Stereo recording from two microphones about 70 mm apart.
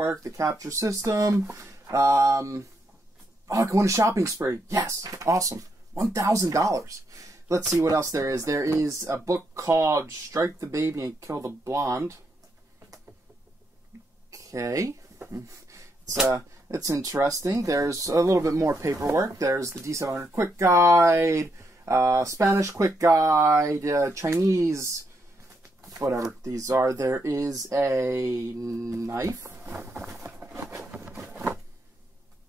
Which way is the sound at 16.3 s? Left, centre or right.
Right.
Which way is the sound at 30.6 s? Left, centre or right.
Right.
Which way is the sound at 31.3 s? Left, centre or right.
Right.